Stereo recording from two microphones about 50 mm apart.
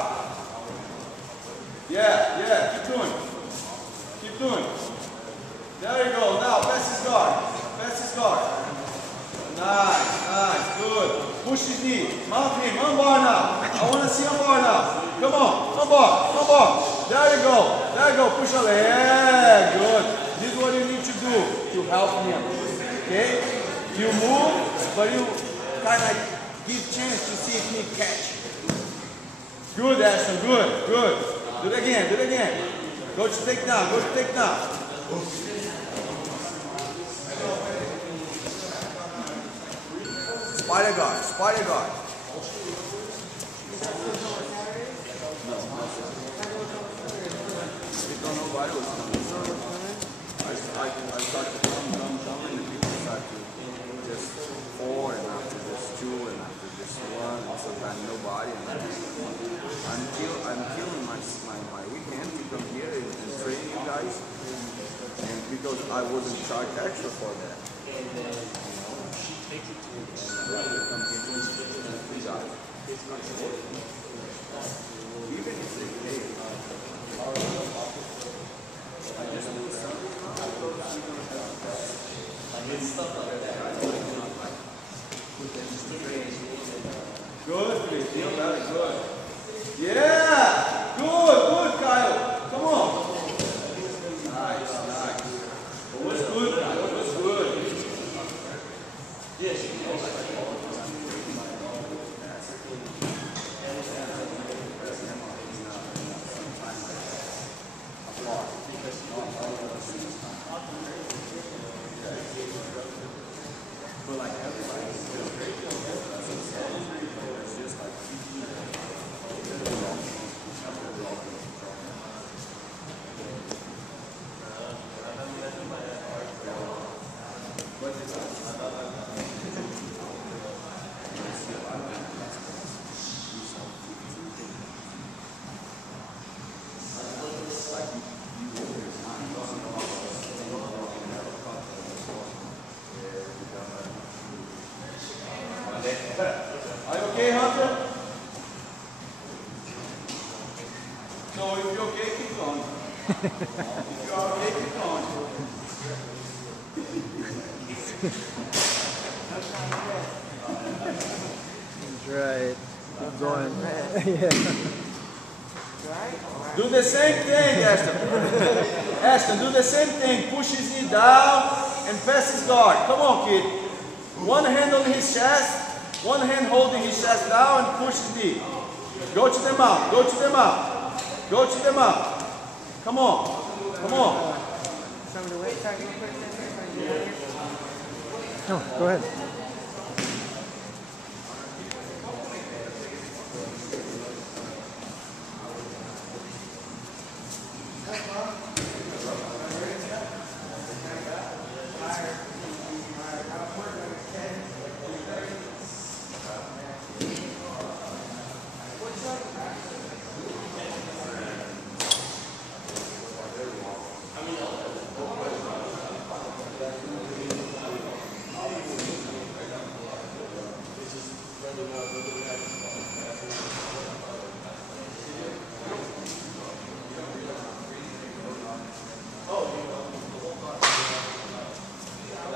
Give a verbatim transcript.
Yeah, yeah, keep doing. Keep doing. There you go. Now, pass his guard. Pass his guard. Nice, nice, good. Push his knee. Mount him. Unbar now. I want to see unbar now. Come on. Unbar. Unbar. There you go. There you go. Push a leg. Yeah, good. This is what you need to do to help him. Okay? You move, but you kind of give chance to see if he catch. Good, Ashton. Good, good. Do it again. Do it again. Go to take down. Go to take down. Spider guard. Spider guard. No. We don't know why it was coming. I, I, I started to come, come, come, and the people start to just four, and after this two, and after this one, and sometimes nobody. And I'm, kill, I'm killing my, my, my weekend to come here and, and train you guys, and because I wasn't charged extra for that. Even if they pay, I just need something. I need stuff like that. I cannot like put them straight. Good, please. Feel very good. Yeah! Good, good, Kyle. Come on. Nice, nice. It was good, Kyle. It was good. Yes. But like everybody is just great. It's just like Are you okay, Hunter? So if you're okay, keep going. If you are okay, keep going. That's right. Keep going. Yeah. Do the same thing, Ashton. Ashton, do the same thing. Push his knee down and pass his guard. Come on, kid. One hand on his chest. One hand holding his chest down and push his knee. Go to the mouth. Go to the mouth. Go to the mouth. Come on. Come on. Oh, go ahead.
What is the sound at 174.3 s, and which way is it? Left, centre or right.
A man's voice, left.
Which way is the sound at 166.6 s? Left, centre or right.
Left.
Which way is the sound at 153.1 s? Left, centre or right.
Centre.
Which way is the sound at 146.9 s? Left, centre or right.
Centre.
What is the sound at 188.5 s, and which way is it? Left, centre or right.
Speech, centre.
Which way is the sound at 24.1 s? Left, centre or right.
Centre.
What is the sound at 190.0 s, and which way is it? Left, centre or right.
Basketball bounce, centre.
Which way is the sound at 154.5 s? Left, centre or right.
Centre.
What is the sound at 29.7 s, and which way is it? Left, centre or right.
A man's voice, left.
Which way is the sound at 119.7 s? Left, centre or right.
Centre.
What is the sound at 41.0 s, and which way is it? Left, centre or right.
Speech, left.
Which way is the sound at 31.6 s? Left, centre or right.
Left.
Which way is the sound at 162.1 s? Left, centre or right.
Centre.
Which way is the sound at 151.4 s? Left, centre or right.
Left.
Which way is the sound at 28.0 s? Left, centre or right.
Left.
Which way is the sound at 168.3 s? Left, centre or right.
Left.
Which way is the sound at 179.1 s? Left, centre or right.
Left.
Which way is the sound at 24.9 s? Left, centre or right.
Left.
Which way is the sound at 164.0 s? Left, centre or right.
Centre.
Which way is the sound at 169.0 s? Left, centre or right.
Left.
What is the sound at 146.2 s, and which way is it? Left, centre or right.
Speech, left.